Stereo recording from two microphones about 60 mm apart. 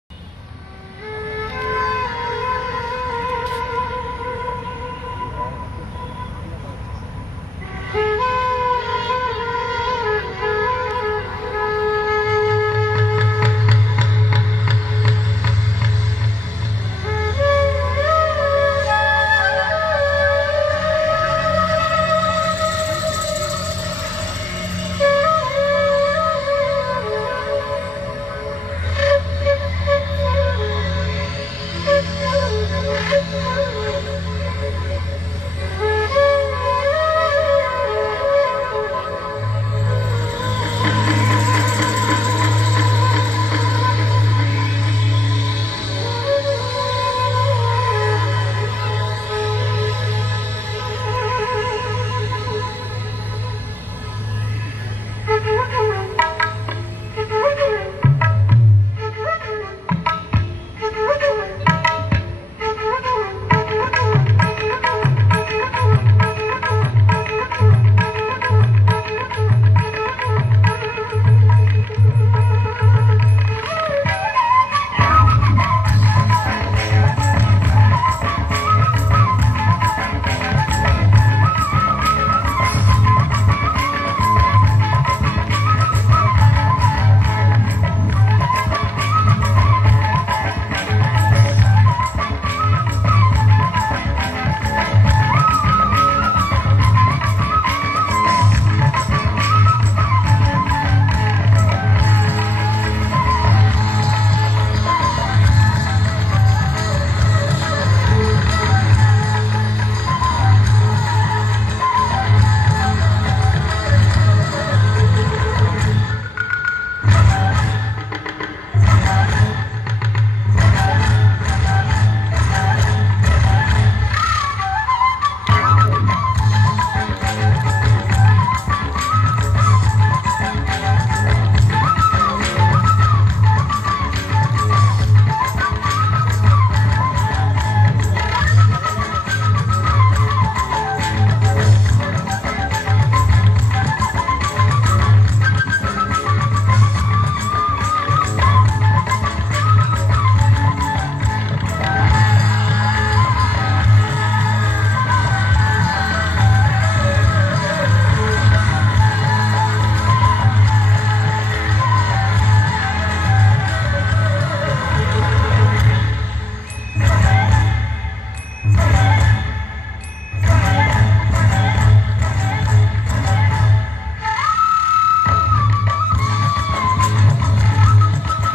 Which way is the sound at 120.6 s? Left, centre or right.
Right.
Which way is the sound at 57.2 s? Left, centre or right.
Right.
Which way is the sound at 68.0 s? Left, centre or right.
Right.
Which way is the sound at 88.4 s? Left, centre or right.
Right.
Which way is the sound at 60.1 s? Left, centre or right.
Right.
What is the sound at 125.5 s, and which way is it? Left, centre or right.
Music, right.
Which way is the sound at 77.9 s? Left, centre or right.
Right.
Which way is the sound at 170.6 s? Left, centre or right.
Right.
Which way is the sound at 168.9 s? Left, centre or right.
Right.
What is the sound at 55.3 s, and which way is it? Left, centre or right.
Music, right.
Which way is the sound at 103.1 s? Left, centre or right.
Right.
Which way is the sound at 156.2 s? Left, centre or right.
Right.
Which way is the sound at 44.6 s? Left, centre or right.
Right.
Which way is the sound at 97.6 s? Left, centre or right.
Right.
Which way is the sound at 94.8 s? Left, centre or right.
Right.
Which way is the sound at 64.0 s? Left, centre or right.
Right.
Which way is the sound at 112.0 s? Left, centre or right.
Right.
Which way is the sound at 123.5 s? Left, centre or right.
Right.